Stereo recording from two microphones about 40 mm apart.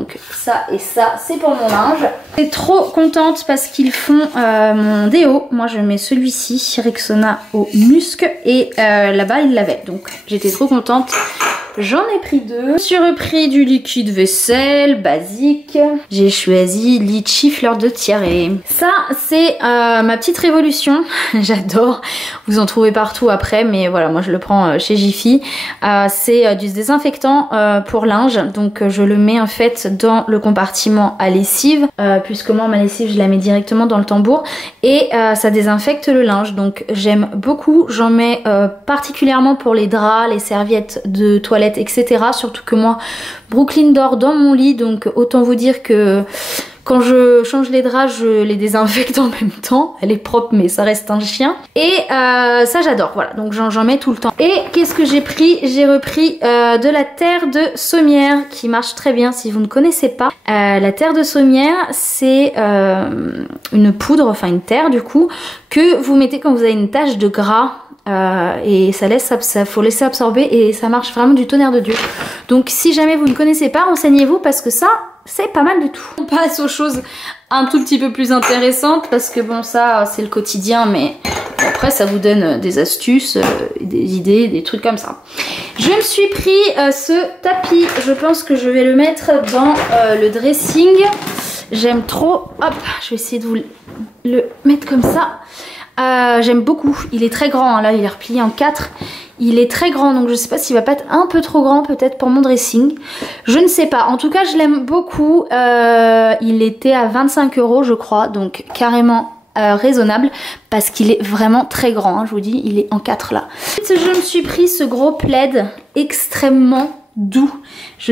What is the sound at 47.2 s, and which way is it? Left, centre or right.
Speech, centre.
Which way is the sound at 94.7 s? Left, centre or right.
Centre.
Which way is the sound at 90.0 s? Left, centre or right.
Centre.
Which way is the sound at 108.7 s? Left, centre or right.
Centre.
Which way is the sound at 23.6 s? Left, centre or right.
Centre.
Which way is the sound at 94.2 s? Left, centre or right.
Centre.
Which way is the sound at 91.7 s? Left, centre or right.
Centre.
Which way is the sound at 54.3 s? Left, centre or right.
Centre.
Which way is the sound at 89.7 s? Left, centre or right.
Left.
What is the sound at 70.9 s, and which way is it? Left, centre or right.
Speech, centre.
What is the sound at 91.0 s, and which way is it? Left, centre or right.
Speech, centre.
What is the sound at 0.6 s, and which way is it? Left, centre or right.
Speech, centre.